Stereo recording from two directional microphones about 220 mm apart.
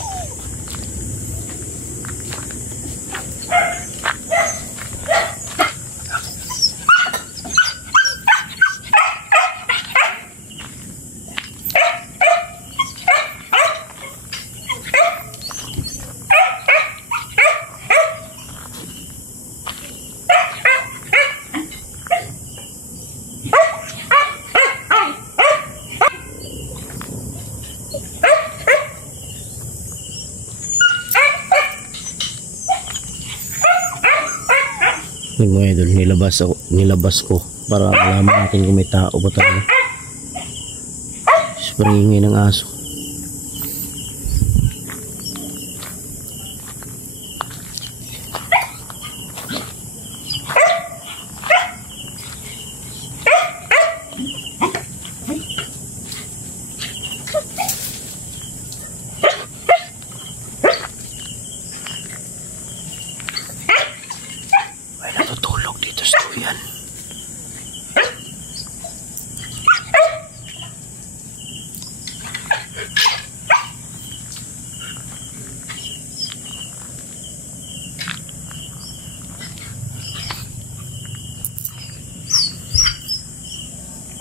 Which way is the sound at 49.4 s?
20° left (ahead or behind).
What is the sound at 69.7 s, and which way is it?
Dog, 45° left (ahead or behind).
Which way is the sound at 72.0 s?
45° left (ahead or behind).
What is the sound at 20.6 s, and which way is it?
Dog, 50° right (ahead or behind).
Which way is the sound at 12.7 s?
25° left (ahead or behind).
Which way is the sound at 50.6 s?
30° left (ahead or behind).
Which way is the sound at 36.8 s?
20° right (ahead or behind).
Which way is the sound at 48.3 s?
20° left (ahead or behind).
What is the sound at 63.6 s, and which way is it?
Dog, 45° left (ahead or behind).